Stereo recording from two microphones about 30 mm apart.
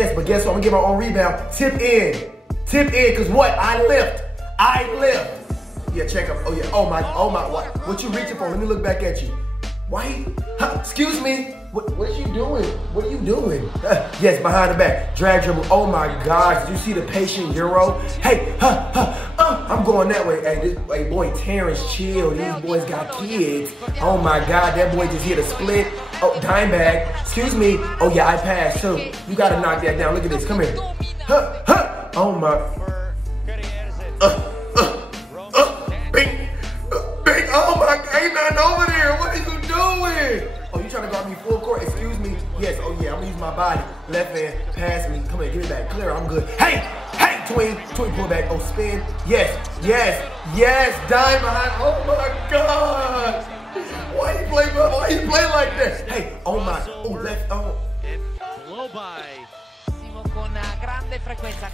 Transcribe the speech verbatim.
But guess what? I'm gonna get my own rebound. Tip in. Tip in, because what? I lift. I lift. Yeah, check up. Oh, yeah. Oh, my. Oh, my. What? What you reaching for? Let me look back at you. Why? Huh, excuse me. What, what are you doing? What are you doing? Uh, yes, behind the back. Drag dribble. Oh, my gosh. Did you see the patient Euro? Hey, huh, huh, uh, I'm going that way. Hey, this hey, boy, Terrence, chill. These boys got kids. Oh, my God. That boy just hit a split. Oh, dime bag. Excuse me. Oh, yeah, I passed, too. You got to knock that down. Look at this. Come here. Huh, huh. Oh, my. Uh, uh, uh, bing. Uh, bing. Oh, my God. Ain't nothing over there. What are you doing? Oh, you trying to guard me full court? Excuse me. Yes. Oh, yeah. I'm going to use my body. Left hand. Pass me. Come here. Give me back. Clear. I'm good. Hey. Hey. Tween. Tween. Pull back. Oh, spin. Yes. Yes. Yes. Dime behind. Oh, my God. Why you play, why you play like that? Hey, oh my, oh left, oh.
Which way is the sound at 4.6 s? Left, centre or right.
Right.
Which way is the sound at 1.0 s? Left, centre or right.
Right.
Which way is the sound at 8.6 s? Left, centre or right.
Right.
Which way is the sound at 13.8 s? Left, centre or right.
Right.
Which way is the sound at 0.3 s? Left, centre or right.
Right.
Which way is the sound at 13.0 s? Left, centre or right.
Centre.